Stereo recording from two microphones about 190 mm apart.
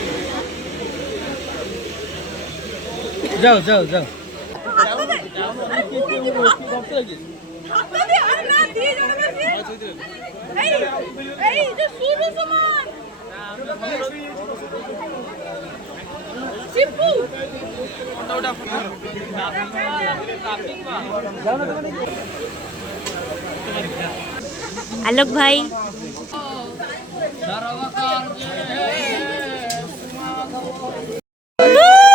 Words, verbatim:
যাও যাও যাও আলোক ভাই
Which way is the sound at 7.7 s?
40° right (ahead or behind).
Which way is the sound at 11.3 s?
35° right (ahead or behind).